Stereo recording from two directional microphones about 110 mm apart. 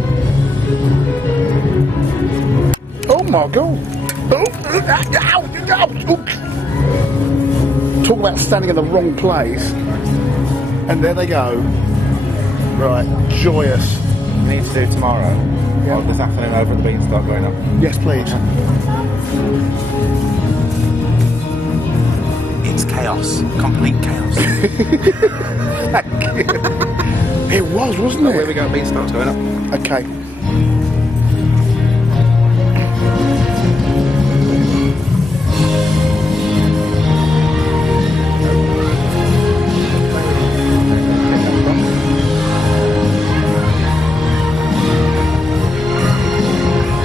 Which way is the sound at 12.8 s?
15° right (ahead or behind).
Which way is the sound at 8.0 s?
15° right (ahead or behind).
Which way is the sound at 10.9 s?
15° right (ahead or behind).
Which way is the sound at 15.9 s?
20° right (ahead or behind).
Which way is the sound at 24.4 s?
15° right (ahead or behind).